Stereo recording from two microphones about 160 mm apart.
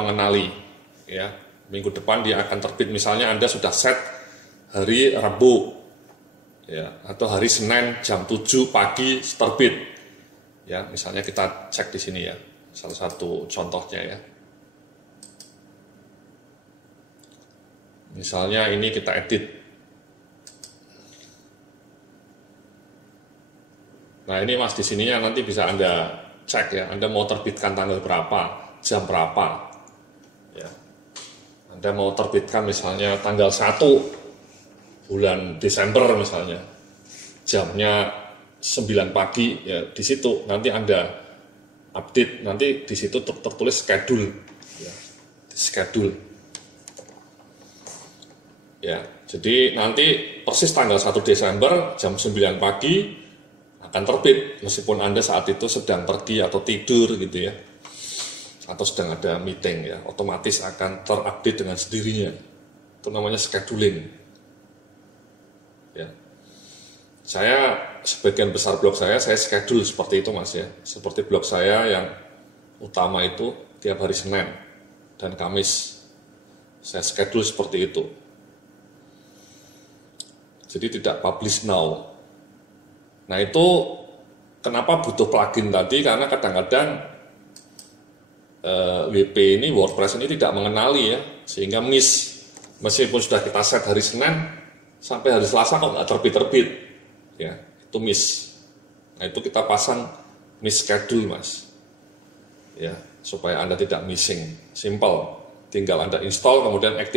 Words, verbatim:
mengenali, ya minggu depan dia akan terbit. Misalnya Anda sudah set hari Rabu, ya atau hari Senin jam tujuh pagi terbit, ya misalnya kita cek di sini ya, salah satu contohnya ya. Misalnya ini kita edit. Nah ini mas di sininya nanti bisa Anda cek ya, Anda mau terbitkan tanggal berapa, jam berapa. Ya. Anda mau terbitkan misalnya tanggal satu bulan Desember misalnya, jamnya sembilan pagi ya, di situ nanti Anda update, nanti di situ tertulis schedule ya, schedule ya. Jadi nanti persis tanggal satu Desember jam sembilan pagi akan terbit, meskipun Anda saat itu sedang pergi atau tidur gitu ya, atau sedang ada meeting ya, otomatis akan terupdate dengan sendirinya. Itu namanya scheduling. Ya. Saya sebagian besar blog saya saya schedule seperti itu mas ya. Seperti blog saya yang utama itu tiap hari Senin dan Kamis. Saya schedule seperti itu. Jadi tidak publish now. Nah itu kenapa butuh plugin tadi, karena kadang-kadang W P ini, WordPress ini tidak mengenali ya, sehingga miss. Meskipun sudah kita set hari Senin, sampai hari Selasa kok nggak terbit-terbit, ya itu miss. Nah itu kita pasang miss schedule mas, ya supaya Anda tidak missing. Simple, tinggal Anda install kemudian aktif.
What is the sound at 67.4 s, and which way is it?
Speech, 50° left (ahead or behind).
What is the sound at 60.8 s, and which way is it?
Speech, 45° left (ahead or behind).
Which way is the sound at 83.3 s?
45° left (ahead or behind).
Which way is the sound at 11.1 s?
45° left (ahead or behind).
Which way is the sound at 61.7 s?
15° left (ahead or behind).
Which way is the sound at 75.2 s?
45° left (ahead or behind).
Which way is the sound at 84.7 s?
40° left (ahead or behind).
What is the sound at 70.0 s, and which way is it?
Speech, 45° left (ahead or behind).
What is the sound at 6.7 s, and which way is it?
Speech, 45° left (ahead or behind).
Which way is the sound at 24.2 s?
40° left (ahead or behind).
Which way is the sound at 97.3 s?
45° left (ahead or behind).